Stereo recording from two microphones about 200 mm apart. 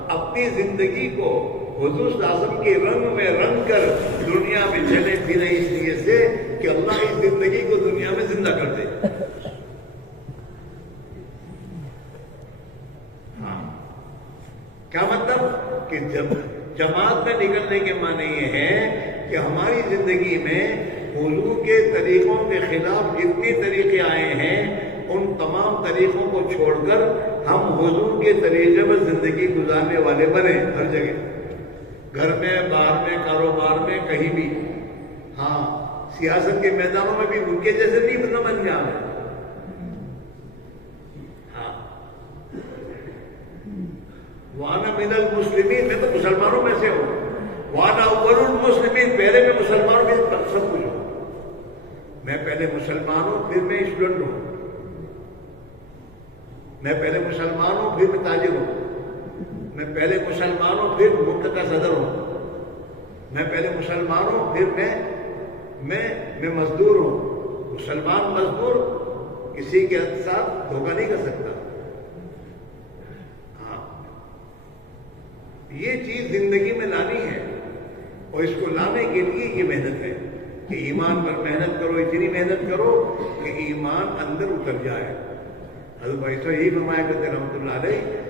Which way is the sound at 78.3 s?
50° right (ahead or behind).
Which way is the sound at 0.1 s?
50° right (ahead or behind).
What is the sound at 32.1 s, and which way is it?
A man's voice, 60° right (ahead or behind).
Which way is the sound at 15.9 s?
55° right (ahead or behind).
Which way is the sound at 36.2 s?
60° right (ahead or behind).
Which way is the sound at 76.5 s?
55° right (ahead or behind).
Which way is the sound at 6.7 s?
70° right (ahead or behind).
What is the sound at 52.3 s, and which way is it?
A man's voice, 60° right (ahead or behind).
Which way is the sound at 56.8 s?
50° right (ahead or behind).